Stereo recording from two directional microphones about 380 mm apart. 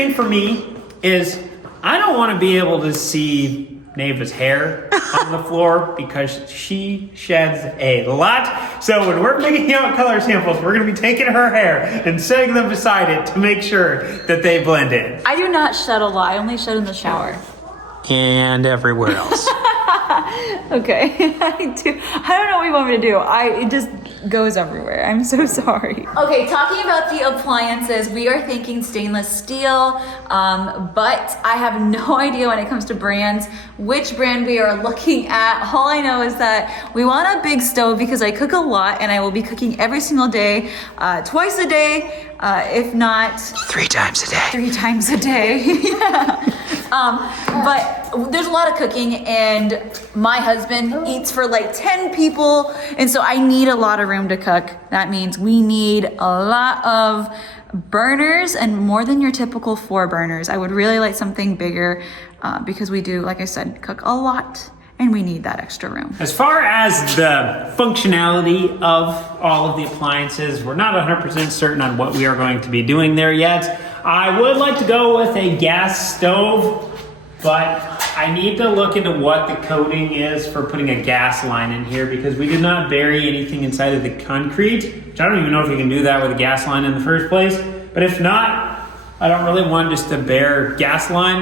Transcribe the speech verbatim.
For me is I don't want to be able to see Neva's hair on the floor because she sheds a lot. So when we're picking out color samples, we're going to be taking her hair and setting them beside it to make sure that they blend in. I do not shed a lot. I only shed in the shower. And everywhere else. Okay. I do. I don't know what you want me to do. I it just goes everywhere. I'm so sorry. Okay, talking about the appliances, we are thinking stainless steel, um, but I have no idea when it comes to brands, which brand we are looking at. All I know is that we want a big stove because I cook a lot and I will be cooking every single day, uh, twice a day, uh, if not... Three times a day. Three times a day, yeah. Um, but there's a lot of cooking and my husband eats for like ten people. And so I need a lot of room to cook. That means we need a lot of burners and more than your typical four burners. I would really like something bigger uh, because we do, like I said, cook a lot and we need that extra room. As far as the functionality of all of the appliances, we're not one hundred percent certain on what we are going to be doing there yet. I would like to go with a gas stove, but I need to look into what the coating is for putting a gas line in here because we did not bury anything inside of the concrete, which I don't even know if you can do that with a gas line in the first place. But if not, I don't really want just a bare gas line.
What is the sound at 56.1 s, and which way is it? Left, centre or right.
A man's voice, centre.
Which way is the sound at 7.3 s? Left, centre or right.
Centre.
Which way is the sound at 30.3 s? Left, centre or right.
Centre.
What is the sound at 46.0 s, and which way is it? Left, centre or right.
Chuckle, centre.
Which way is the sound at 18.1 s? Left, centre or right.
Centre.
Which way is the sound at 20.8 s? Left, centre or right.
Centre.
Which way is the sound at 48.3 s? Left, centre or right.
Centre.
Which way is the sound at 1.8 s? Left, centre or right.
Centre.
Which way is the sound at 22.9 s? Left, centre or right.
Centre.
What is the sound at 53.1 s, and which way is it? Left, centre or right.
A man's voice, centre.